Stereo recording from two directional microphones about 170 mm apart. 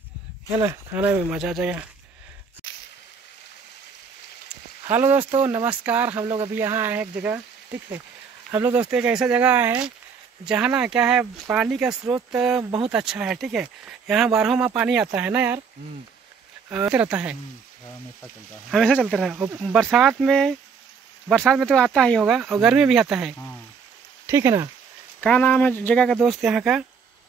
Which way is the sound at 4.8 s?
10° right (ahead or behind).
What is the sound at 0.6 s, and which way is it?
Speech, 10° right (ahead or behind).